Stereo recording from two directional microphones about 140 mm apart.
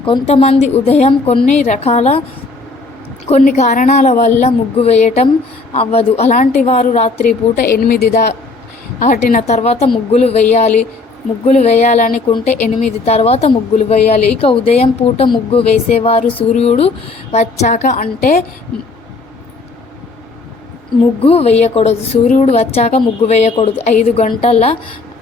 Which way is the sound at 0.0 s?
40° left (ahead or behind).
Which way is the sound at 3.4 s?
55° left (ahead or behind).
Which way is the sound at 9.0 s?
60° left (ahead or behind).